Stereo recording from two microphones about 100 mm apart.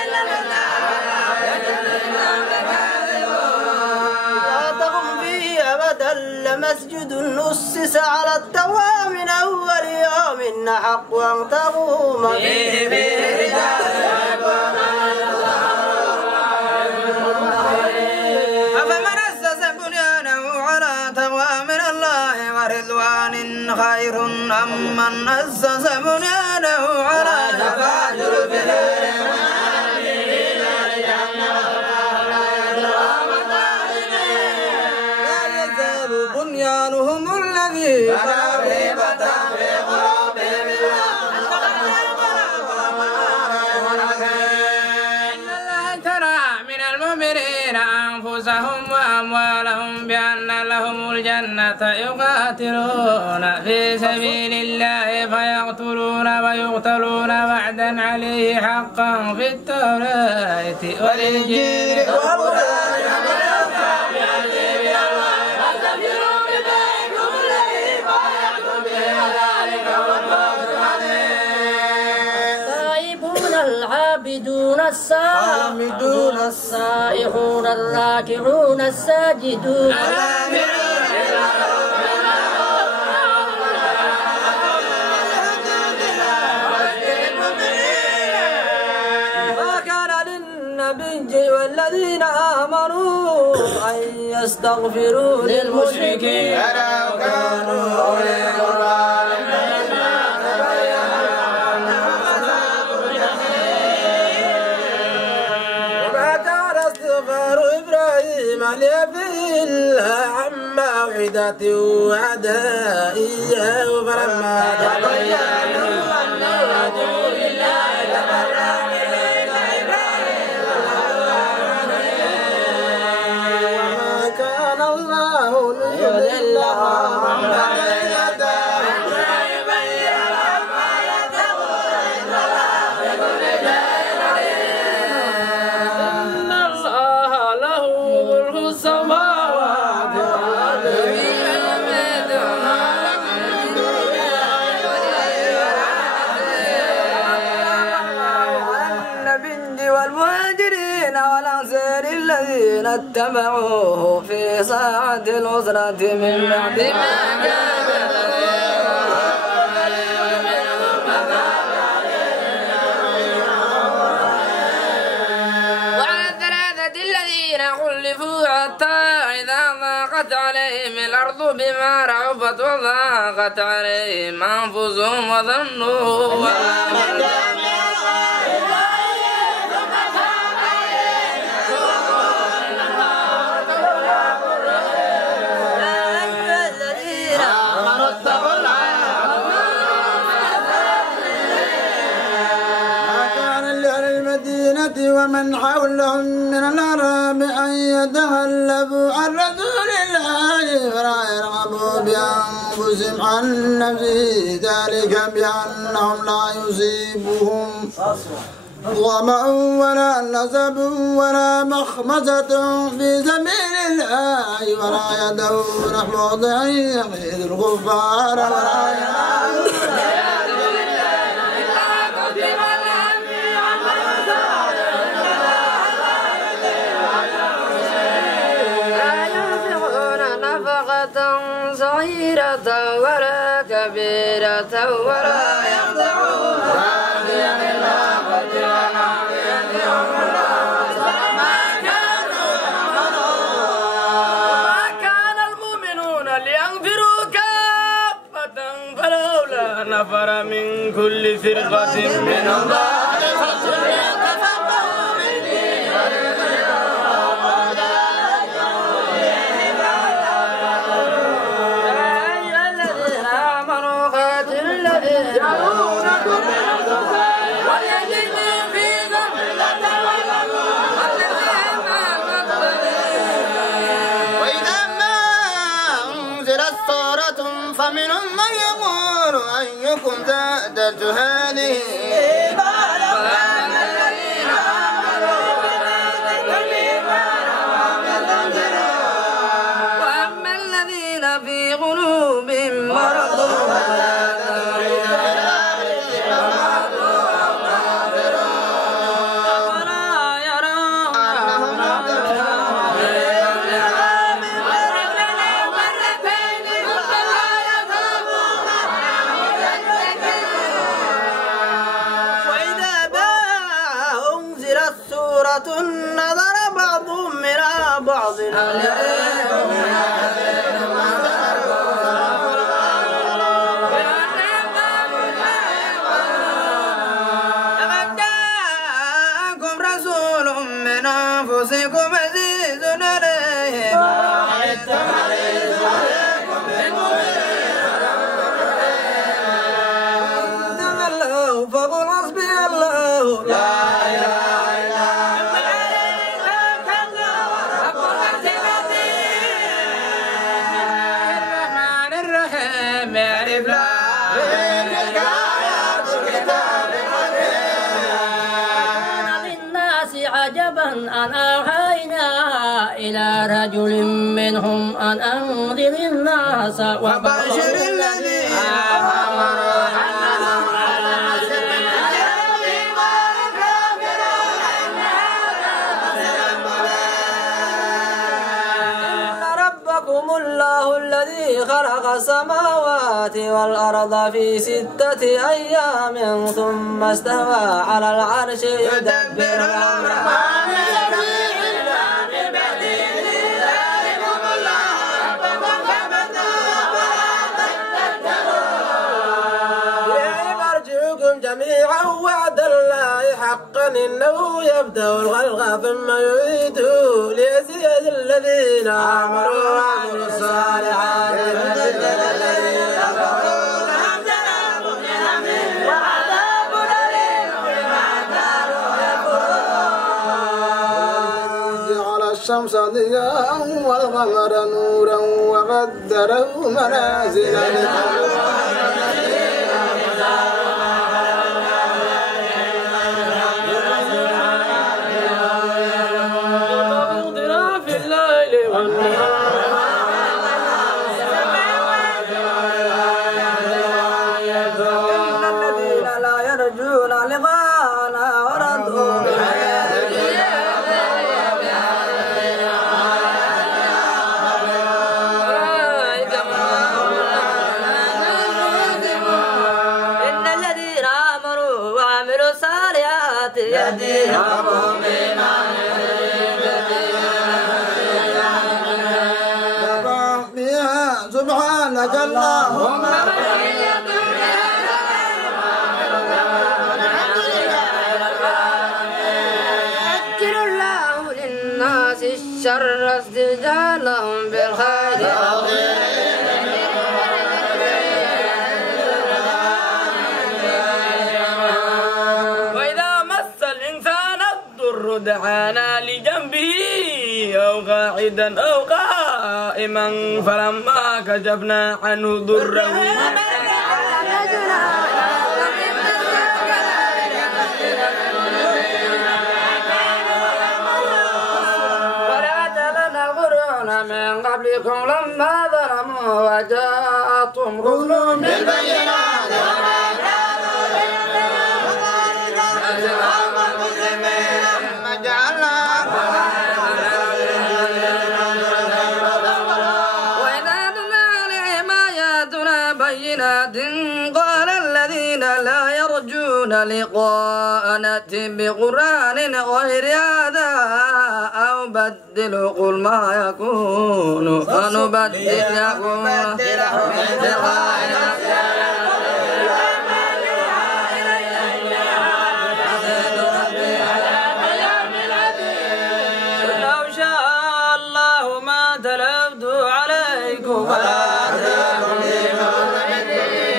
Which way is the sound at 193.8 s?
5° left (ahead or behind).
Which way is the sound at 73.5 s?
5° left (ahead or behind).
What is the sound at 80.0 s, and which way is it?
Chant, 30° left (ahead or behind).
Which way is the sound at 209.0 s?
5° left (ahead or behind).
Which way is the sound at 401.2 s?
10° left (ahead or behind).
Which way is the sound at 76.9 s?
10° left (ahead or behind).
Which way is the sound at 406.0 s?
10° left (ahead or behind).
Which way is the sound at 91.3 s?
10° left (ahead or behind).